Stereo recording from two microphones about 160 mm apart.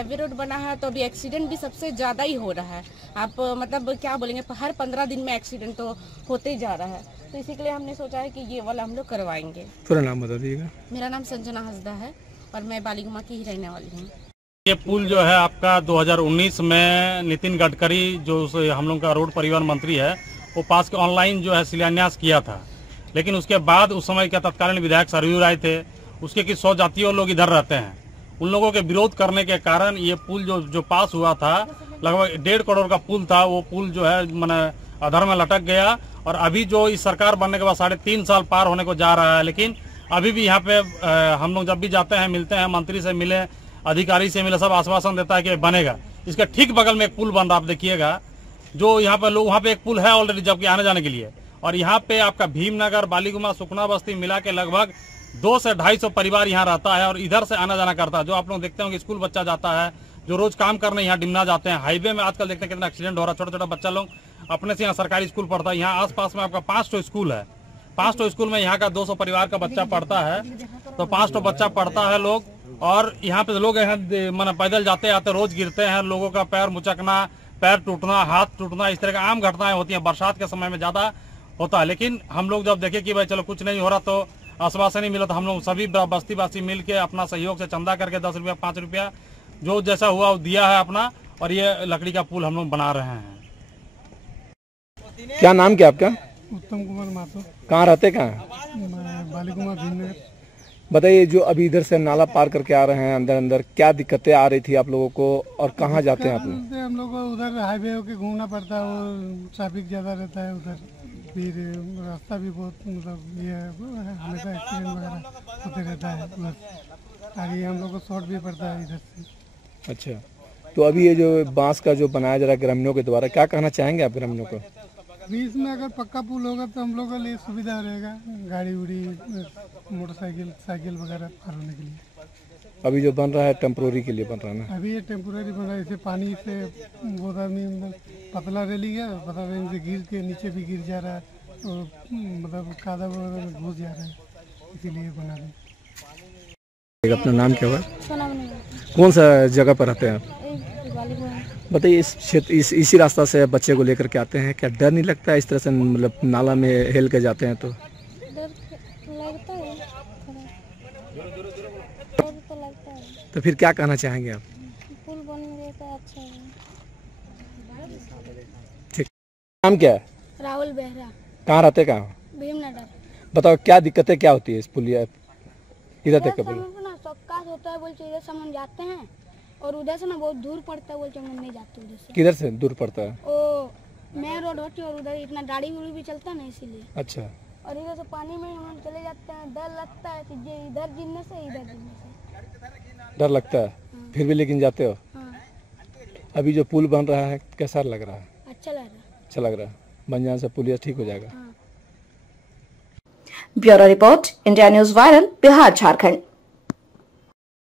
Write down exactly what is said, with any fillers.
Highway road बना है तो अभी एक्सीडेंट भी सबसे ज़्यादा ही हो रहा है। आप मतलब क्या बोलेंगे, हर पंद्रह दिन में एक्सीडेंट तो होते ही जा रहा है, तो इसी के लिए हमने सोचा है कि ये वाला हम लोग करवाएंगे। थोड़ा नाम बता दीजिएगा। मेरा नाम संजना हसदा है और मैं बालीगुमा की ही रहने वाली हूँ। ये पुल जो है आपका दो हज़ार उन्नीस में नितिन गडकरी जो हम लोग का रोड परिवहन मंत्री है वो पास के ऑनलाइन जो है शिलान्यास किया था, लेकिन उसके बाद उस समय क्या तत्कालीन विधायक सरयू राय थे, उसके कि सौ जातीय लोग इधर रहते हैं, उन लोगों के विरोध करने के कारण ये पुल जो जो पास हुआ था लगभग डेढ़ करोड़ का पुल था, वो पुल जो है मैंने अधर में लटक गया। और अभी जो इस सरकार बनने के बाद साढ़े तीन साल पार होने को जा रहा है, लेकिन अभी भी यहाँ पे आ, हम लोग जब भी जाते हैं मिलते हैं, मंत्री से मिले, अधिकारी से मिले, सब आश्वासन देता है कि बनेगा। इसके ठीक बगल में एक पुल बन रहा, आप देखिएगा, जो यहाँ पे लोग, वहाँ पे एक पुल है ऑलरेडी जबकि आने जाने के लिए, और यहाँ पे आपका भीमनगर, बालीगुमा, सुखना बस्ती मिला के लगभग दो से ढाई सौ परिवार यहाँ रहता है और इधर से आना जाना करता है। जो आप लोग देखते होंगे स्कूल बच्चा जाता है, जो रोज काम करने यहाँ डिमना जाते हैं। हाईवे में आजकल देखते हैं कितना एक्सीडेंट हो रहा है, छोटा छोटा बच्चा लोग अपने से यहाँ सरकारी स्कूल पढ़ता है। यहाँ आसपास में आपका पाँच सौ स्कूल है, पाँच सौ स्कूल में यहाँ का दो सौ परिवार का बच्चा पढ़ता है, तो पाँच सौ बच्चा पढ़ता है लोग। और यहाँ पे लोग यहाँ मैंने पैदल जाते आते रोज गिरते हैं, लोगों का पैर मुचकना, पैर टूटना, हाथ टूटना, इस तरह का आम घटनाएं होती हैं। बरसात के समय में ज्यादा होता है, लेकिन हम लोग जब देखे कि भाई चलो कुछ नहीं हो रहा, तो आश्वासन नहीं मिला, तो हम लोग सभी बस्ती वासी मिल के अपना सहयोग से चंदा करके दस रुपया पाँच रुपया जो जैसा हुआ वो दिया है अपना, और ये लकड़ी का पुल हम लोग बना रहे हैं। क्या नाम क्या आपका? उत्तम कुमार माथुर। कहाँ रहते, कहाँ? बालीगुमा भीमनगर। बताइए, जो अभी इधर से नाला पार करके आ रहे हैं अंदर अंदर, क्या दिक्कतें आ रही थी आप लोगों को और कहाँ जाते हैं आप लोग? हम लोग को उधर हाईवे होके घूमना पड़ता है और ट्रैफिक ज्यादा रहता है उधर, फिर रास्ता भी बहुत मतलब ये हमेशा एक्सीडेंट वगैरह होते रहता है उधर, आगे हम लोग को शॉर्ट भी पड़ता है इधर से। अच्छा, तो अभी ये जो बांस का जो बनाया जा रहा है ग्रामीणों के द्वारा, क्या कहना चाहेंगे आप ग्रामीणों को? बीच में अगर पक्का पुल होगा तो हम लोग के लिए सुविधा रहेगा, गाड़ी उड़ी, मोटरसाइकिल, साइकिल वगैरह पार होने के लिए। अभी जो बन रहा है टेम्पोररी के लिए बन रहा है ना? अभी ये टेम्पोररी बन रहा है, इसे पानी से बहुत आदमी पतला रेली है, पतला रेली से गिर के नीचे भी गिर जा रहा है, तो मतलब कादा वगैरह में घुस जा रहा है, इसीलिए बना रहे। अपना नाम क्या हुआ? कौन सा जगह पर रहते हैं आप? बताइए, इस क्षेत्र इस इसी रास्ता से बच्चे को लेकर के आते हैं, क्या डर नहीं लगता है इस तरह से मतलब नाला में हेल के जाते हैं? तो डर लगता है, डर तो लगता है। तो फिर क्या कहना चाहेंगे आप? पुल बन गया तो अच्छा है। ठीक, नाम क्या है? राहुल बेहरा। कहाँ रहते, कहाँ? भीमनगर। बताओ, क्या दिक्कतें क्या होती है इस पुल इधर तक? होता है बोलते इधर से हम जाते हैं और उधर से ना बहुत दूर पड़ता है, बोलते हम नहीं जाते उधर से। किधर से दूर पड़ता है? ओ मेन रोड होती है और उधर इतना गाड़ी उड़ी भी चलता है ना, इसीलिए। अच्छा, और इधर से पानी में हम चले जाते हैं, डर लगता है कि इधर गिरने से इधर गिरने से डर लगता है। हाँ। फिर भी लेकिन जाते हो? हाँ। अभी जो पुल बन रहा है कैसा लग रहा है? अच्छा लग रहा है। अच्छा लग रहा है, बन जाने से पुलिया ठीक हो जाएगा। हाँ। Bureau report, India news viral, Bihar Jharkhand.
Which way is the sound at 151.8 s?
25° left (ahead or behind).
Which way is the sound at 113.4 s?
35° left (ahead or behind).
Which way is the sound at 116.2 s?
40° left (ahead or behind).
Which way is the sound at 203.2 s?
5° right (ahead or behind).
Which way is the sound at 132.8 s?
5° left (ahead or behind).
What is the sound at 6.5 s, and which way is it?
Speech, 5° left (ahead or behind).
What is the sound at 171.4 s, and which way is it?
A man's voice, centre (ahead or behind).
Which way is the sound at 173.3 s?
Centre (ahead or behind).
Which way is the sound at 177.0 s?
Centre (ahead or behind).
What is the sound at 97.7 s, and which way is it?
Speech, 5° left (ahead or behind).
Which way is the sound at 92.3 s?
Centre (ahead or behind).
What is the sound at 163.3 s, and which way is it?
Speech, 10° left (ahead or behind).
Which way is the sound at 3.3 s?
Centre (ahead or behind).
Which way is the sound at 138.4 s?
35° left (ahead or behind).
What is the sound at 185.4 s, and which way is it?
Speech, centre (ahead or behind).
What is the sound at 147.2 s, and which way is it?
Speech, 5° left (ahead or behind).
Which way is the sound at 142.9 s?
30° left (ahead or behind).